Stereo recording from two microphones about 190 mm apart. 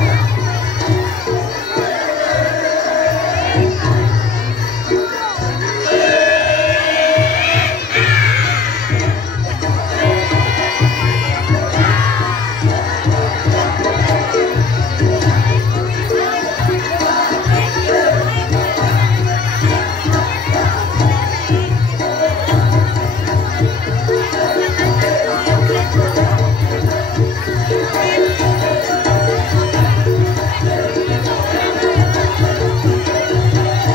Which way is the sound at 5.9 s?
40° left (ahead or behind).